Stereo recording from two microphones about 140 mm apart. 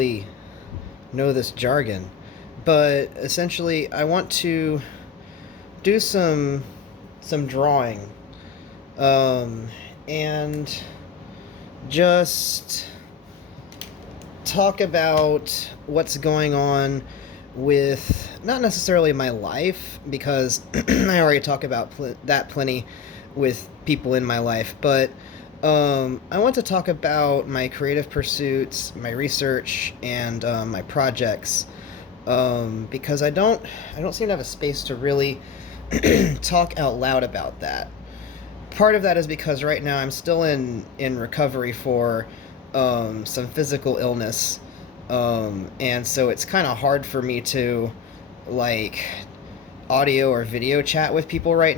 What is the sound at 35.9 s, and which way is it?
Speech, 65° left (ahead or behind).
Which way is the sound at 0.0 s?
65° left (ahead or behind).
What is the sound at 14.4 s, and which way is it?
Speech, 70° left (ahead or behind).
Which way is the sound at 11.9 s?
60° left (ahead or behind).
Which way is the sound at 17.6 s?
65° left (ahead or behind).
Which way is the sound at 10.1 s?
80° left.